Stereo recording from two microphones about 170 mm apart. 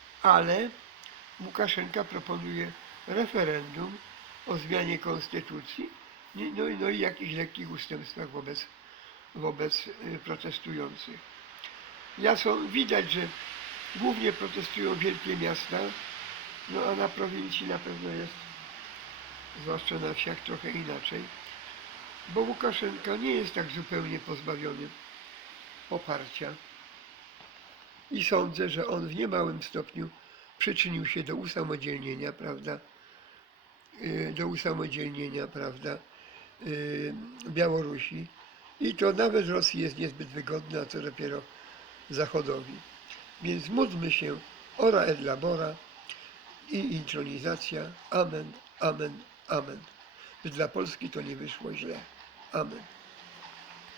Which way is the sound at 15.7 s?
45° right (ahead or behind).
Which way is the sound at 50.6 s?
30° right (ahead or behind).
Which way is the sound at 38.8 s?
20° right (ahead or behind).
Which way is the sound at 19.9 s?
40° right (ahead or behind).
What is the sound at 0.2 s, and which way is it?
Speech, 45° right (ahead or behind).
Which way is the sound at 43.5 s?
55° right (ahead or behind).